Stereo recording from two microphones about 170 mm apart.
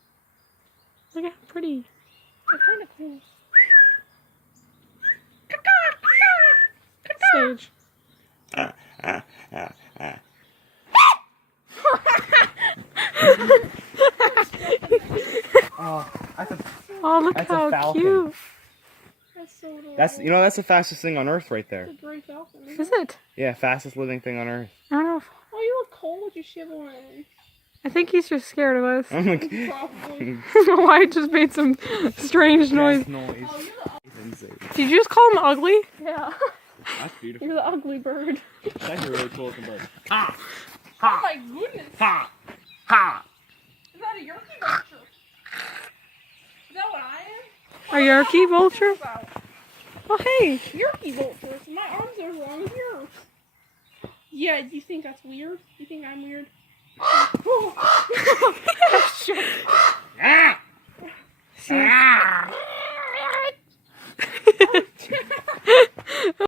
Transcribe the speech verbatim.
Look at how pretty. They're kind of cool. Sage. Uh, uh, uh, uh. Oh, that's a, oh, look that's how a falcon. Cute. That's so adorable. That's, you know, that's the fastest thing on Earth right there. It's a gray falcon. Is it? Yeah, fastest living thing on Earth. I don't know. If... Oh, you look cold. You're shivering. I think he's just scared of us. I'm like... Probably. Why just made some strange noise. noise. Oh, did you just call him ugly? Yeah. That's beautiful. You're the ugly bird. That's actually a really cool looking bird. Ha! Ha! Oh my goodness! Ha! Ha! Is that a Yerky vulture? Is that what I am? A Yerky vulture? Oh hey! Yerky vultures. My arms are as long as yours. Yeah, do you think that's weird? Do you think I'm weird? Ah!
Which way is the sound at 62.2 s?
20° left (ahead or behind).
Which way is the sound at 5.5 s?
60° right (ahead or behind).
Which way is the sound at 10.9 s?
35° left (ahead or behind).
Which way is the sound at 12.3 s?
55° right (ahead or behind).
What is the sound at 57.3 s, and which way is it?
Crow, 30° right (ahead or behind).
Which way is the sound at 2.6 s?
55° right (ahead or behind).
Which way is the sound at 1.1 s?
Centre (ahead or behind).